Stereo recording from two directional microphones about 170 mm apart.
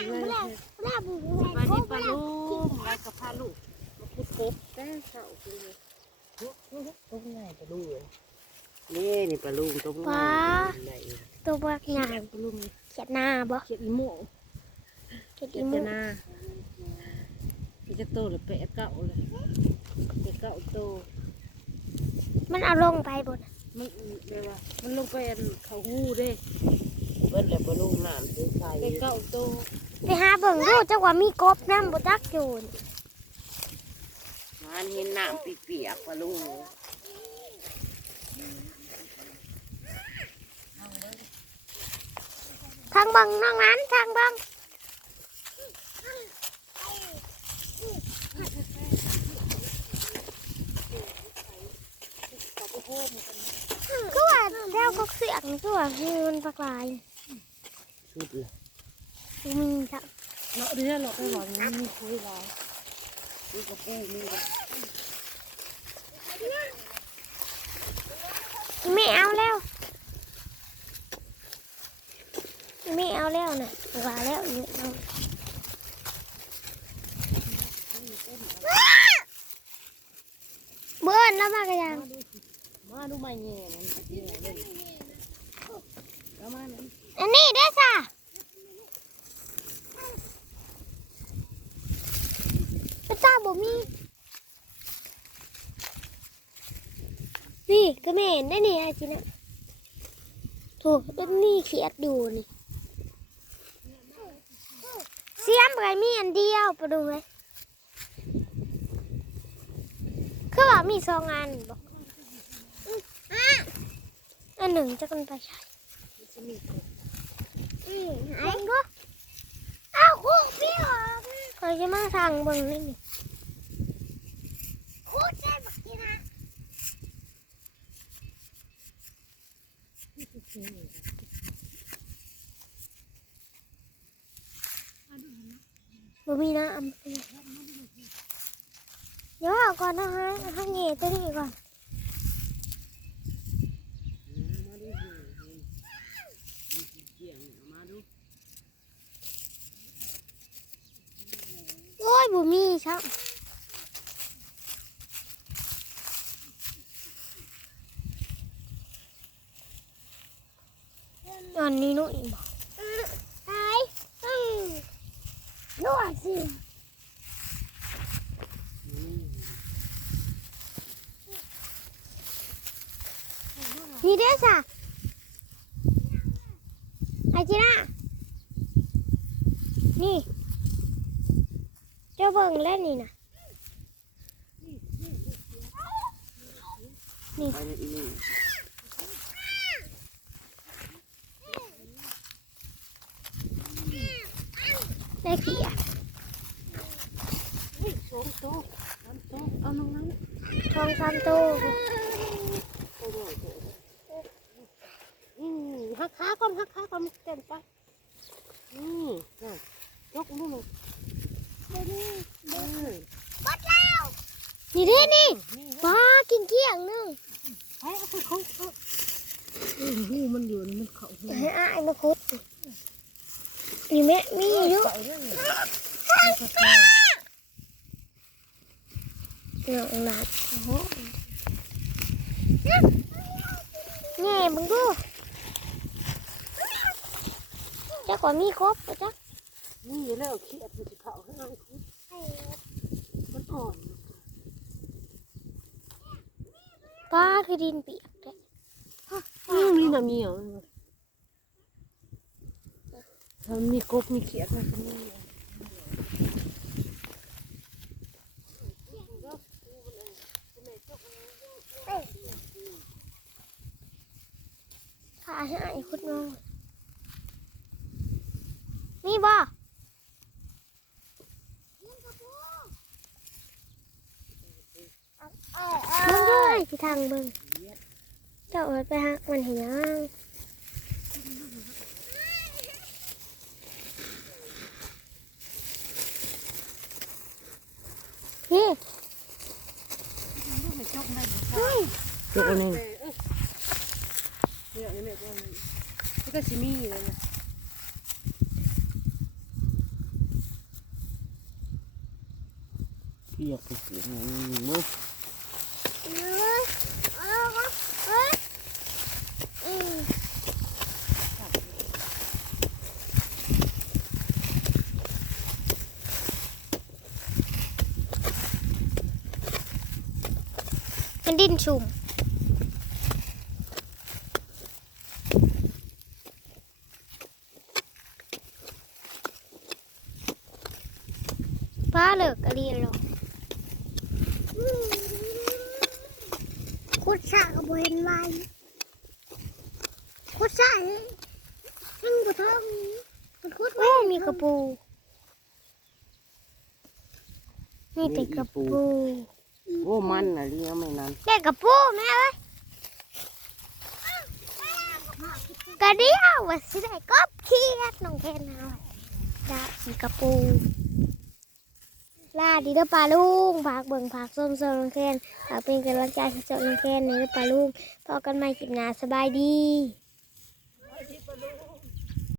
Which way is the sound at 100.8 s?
35° left (ahead or behind).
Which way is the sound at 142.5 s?
25° left (ahead or behind).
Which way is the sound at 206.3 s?
30° left (ahead or behind).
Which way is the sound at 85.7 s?
5° left (ahead or behind).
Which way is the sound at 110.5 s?
Centre (ahead or behind).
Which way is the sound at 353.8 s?
25° left (ahead or behind).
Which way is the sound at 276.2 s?
30° right (ahead or behind).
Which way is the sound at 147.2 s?
30° left (ahead or behind).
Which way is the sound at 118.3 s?
35° left (ahead or behind).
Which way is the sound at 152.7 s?
20° left (ahead or behind).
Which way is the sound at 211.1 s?
5° left (ahead or behind).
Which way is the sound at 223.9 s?
40° left (ahead or behind).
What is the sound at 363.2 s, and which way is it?
Speech, centre (ahead or behind).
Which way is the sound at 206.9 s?
20° left (ahead or behind).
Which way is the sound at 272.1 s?
15° left (ahead or behind).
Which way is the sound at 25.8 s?
35° left (ahead or behind).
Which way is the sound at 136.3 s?
25° left (ahead or behind).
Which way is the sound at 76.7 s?
90° left.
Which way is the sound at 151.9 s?
45° left (ahead or behind).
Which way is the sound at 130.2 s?
50° left (ahead or behind).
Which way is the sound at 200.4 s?
55° right (ahead or behind).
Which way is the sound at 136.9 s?
Centre (ahead or behind).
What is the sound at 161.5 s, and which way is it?
Speech, 5° right (ahead or behind).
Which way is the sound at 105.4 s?
10° right (ahead or behind).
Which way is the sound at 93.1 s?
20° right (ahead or behind).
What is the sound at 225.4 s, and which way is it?
Speech, 10° left (ahead or behind).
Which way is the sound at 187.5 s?
10° right (ahead or behind).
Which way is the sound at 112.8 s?
75° left (ahead or behind).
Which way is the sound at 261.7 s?
10° left (ahead or behind).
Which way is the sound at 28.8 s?
50° left (ahead or behind).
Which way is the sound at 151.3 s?
70° left (ahead or behind).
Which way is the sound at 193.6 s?
5° right (ahead or behind).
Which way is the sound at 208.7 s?
20° left (ahead or behind).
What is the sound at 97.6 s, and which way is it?
A child's voice, 35° left (ahead or behind).